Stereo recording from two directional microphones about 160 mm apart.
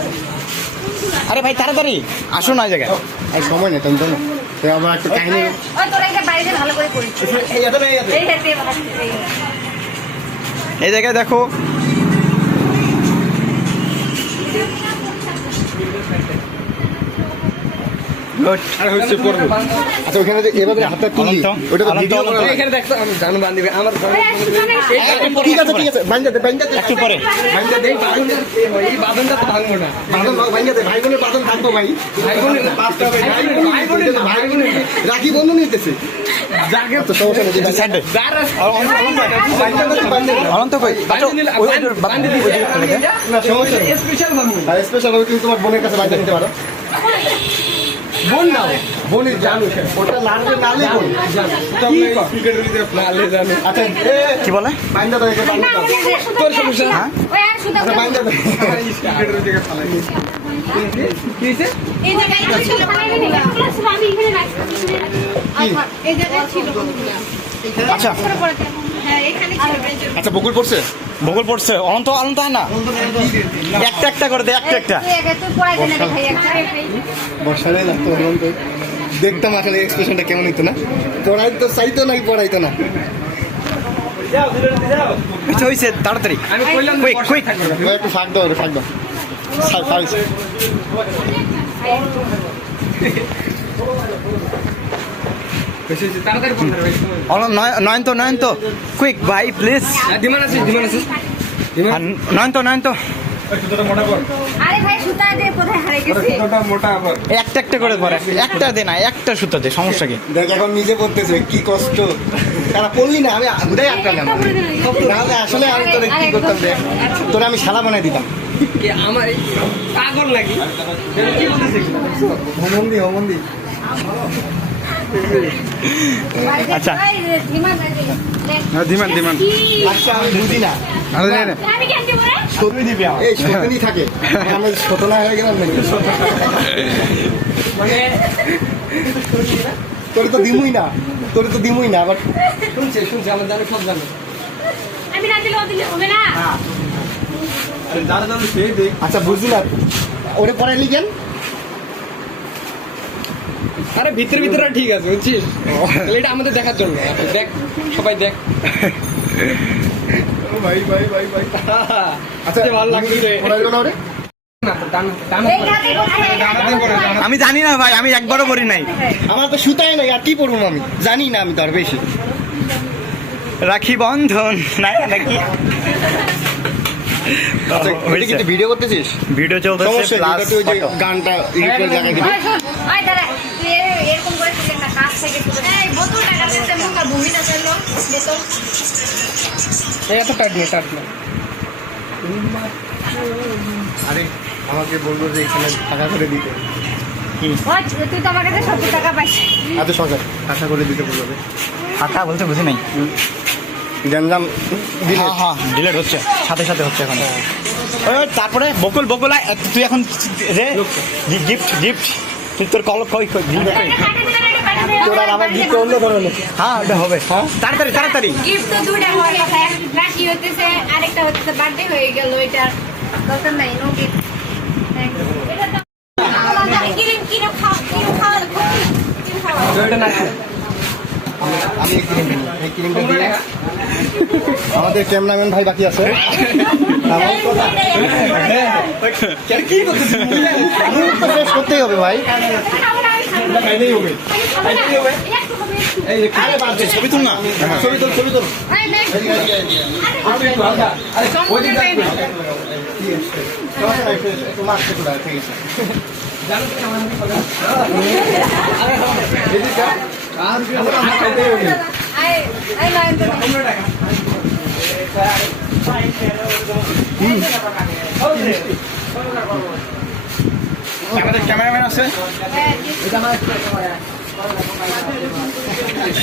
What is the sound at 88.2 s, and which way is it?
Speech, 20° left (ahead or behind).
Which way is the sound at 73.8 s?
10° left (ahead or behind).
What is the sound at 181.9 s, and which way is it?
Speech, 50° left (ahead or behind).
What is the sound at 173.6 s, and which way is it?
Speech, centre (ahead or behind).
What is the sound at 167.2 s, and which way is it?
A man's voice, 15° left (ahead or behind).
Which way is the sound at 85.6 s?
Centre (ahead or behind).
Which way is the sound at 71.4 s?
30° left (ahead or behind).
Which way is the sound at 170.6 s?
90° left.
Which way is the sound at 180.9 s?
65° left (ahead or behind).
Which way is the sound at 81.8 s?
80° left.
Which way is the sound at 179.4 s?
5° right (ahead or behind).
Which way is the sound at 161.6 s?
50° left (ahead or behind).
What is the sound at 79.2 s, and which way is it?
Speech, 65° left (ahead or behind).